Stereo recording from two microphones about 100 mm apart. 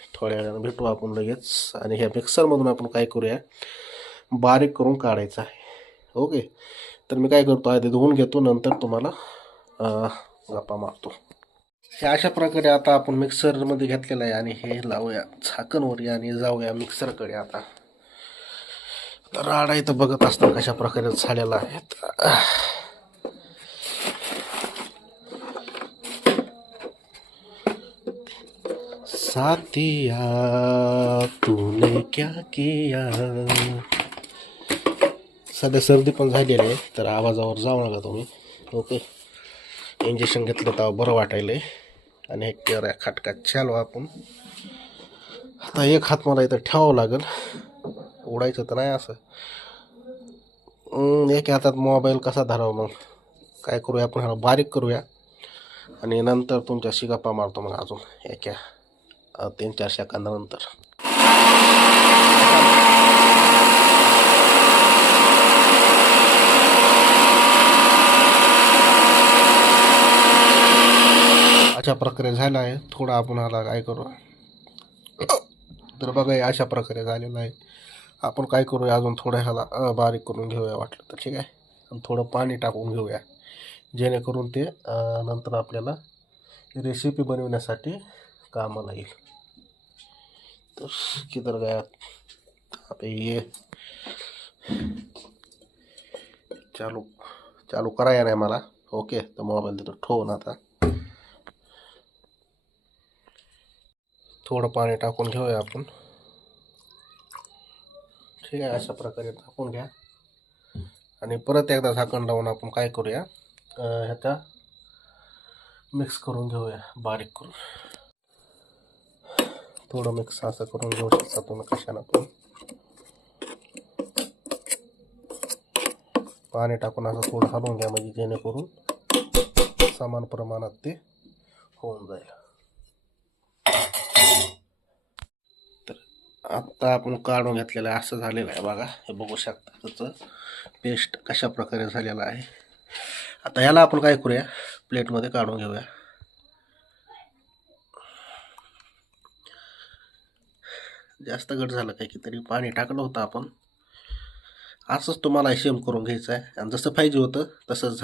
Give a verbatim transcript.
थोड्या वेळानं भेटू आपण लगेच. आणि ह्या मिक्सरमधून आपण काय करूया, बारीक करून काढायचं आहे. ओके, तर मी काय करतो आधी धुवून घेतो, नंतर तुम्हाला गप्पा मारतो. हे अशा प्रकारे आता आपण मिक्सरमध्ये घेतलेलं आहे आणि हे लावूया झाकणवर आणि जाऊया मिक्सरकडे. आता तर राडा इथं बघत असताना कशा प्रकारे झालेला आहे. साथिया तूने क्या किया. सध्या सर्दी पण झालेली आहे, तर आवाजावर जाऊ नका तुम्ही. ओके, इंजेक्शन घेतलं तर बरं वाटायलं आहे. आणि हे केरा खटका चालू आपण. आता एक हात मला इथं ठेवावं लागेल, उडायचं तर नाही असं. एक हातात मोबाईल कसा धरावा, मग काय करूया आपण, ह्याला बारीक करूया आणि नंतर तुमच्याशी गप्पा मारतो मग अजून एका तीन चार सेकंदानंतर. अशा प्रकारे झालं आहे. थोडं आपण ह्याला काय करू, तर बघा अशा प्रकारे झालेलं आहे. आपण काय करूया, अजून थोडं ह्याला बारीक करून घेऊया वाटलं तर, ठीक आहे. आणि थोडं पाणी टाकून घेऊया, जेणेकरून ते नंतर आपल्याला रेसिपी बनवण्यासाठी कामाला येईल. तर किधर गया अबे ये, चालू चालू करायला नाही मला. ओके, तर मोबाईल तिथं ठेवून आता थोडं पाणी टाकून घेऊया आपण, ठीक आहे. अशा प्रकारे टाकून घ्या आणि परत एकदा झाकण लावून आपण काय करूया, ह्याचा मिक्स करून घेऊया बारीक करून. थोडं मिक्स असं करून घेऊ शकता तुम्ही कशानं पण. पाणी टाकून असं थोडं हलवून घ्या, म्हणजे जेणेकरून समान प्रमाणात ते होऊन जाईल. तर आत्ता आपण काढून घेतलेलं आहे, असं झालेलं आहे बघा. हे बघू शकता त्याचं पेस्ट कशा प्रकारे झालेलं आहे. आता ह्याला आपण काय करूया, प्लेटमध्ये काढून घेऊया. जास्त घट झालं काय की तरी पाणी टाकलं होतं आपण. असंच तुम्हाला शेम करून घ्यायचं आहे आणि जसं पाहिजे होतं तसंच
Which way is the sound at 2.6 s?
10° left (ahead or behind).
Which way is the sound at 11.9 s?
10° left (ahead or behind).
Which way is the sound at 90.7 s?
55° left (ahead or behind).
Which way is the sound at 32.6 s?
25° left (ahead or behind).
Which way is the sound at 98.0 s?
15° left (ahead or behind).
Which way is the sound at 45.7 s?
40° left (ahead or behind).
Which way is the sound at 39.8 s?
60° left (ahead or behind).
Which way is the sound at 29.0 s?
65° left (ahead or behind).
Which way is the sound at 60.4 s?
25° left (ahead or behind).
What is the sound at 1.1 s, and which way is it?
Speech, 35° left (ahead or behind).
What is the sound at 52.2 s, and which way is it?
A man's voice, 50° left (ahead or behind).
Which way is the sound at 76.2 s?
15° left (ahead or behind).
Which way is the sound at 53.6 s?
15° left (ahead or behind).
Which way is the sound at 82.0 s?
30° left (ahead or behind).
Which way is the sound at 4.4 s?
5° right (ahead or behind).